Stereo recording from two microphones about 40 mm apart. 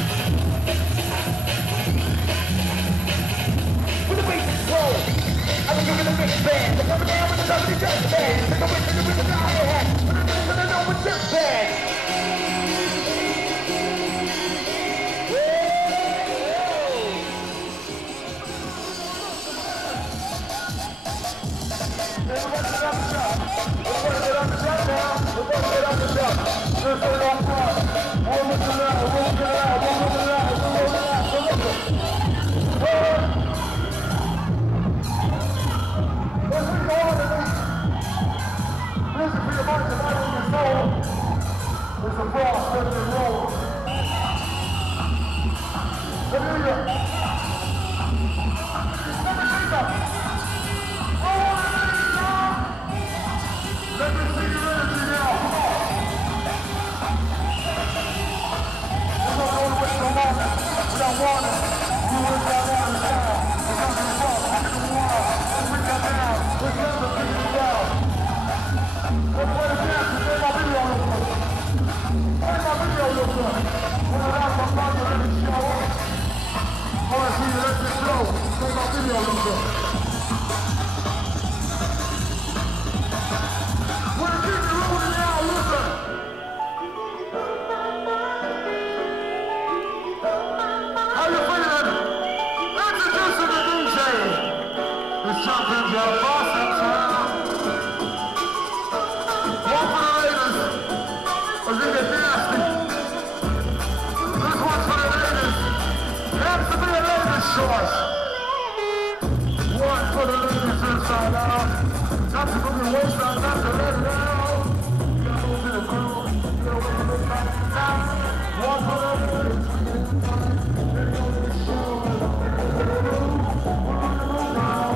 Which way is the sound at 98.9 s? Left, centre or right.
Right.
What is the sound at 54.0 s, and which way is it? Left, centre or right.
Music, centre.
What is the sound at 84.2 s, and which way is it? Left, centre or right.
Music, centre.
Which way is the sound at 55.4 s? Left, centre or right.
Right.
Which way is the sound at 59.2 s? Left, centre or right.
Centre.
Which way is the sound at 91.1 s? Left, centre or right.
Right.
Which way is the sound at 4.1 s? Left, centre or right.
Right.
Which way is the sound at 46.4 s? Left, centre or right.
Centre.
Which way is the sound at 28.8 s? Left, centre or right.
Right.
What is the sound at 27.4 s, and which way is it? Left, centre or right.
Music, right.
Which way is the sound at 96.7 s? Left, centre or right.
Centre.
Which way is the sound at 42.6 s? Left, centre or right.
Centre.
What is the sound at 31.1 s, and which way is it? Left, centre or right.
Music, right.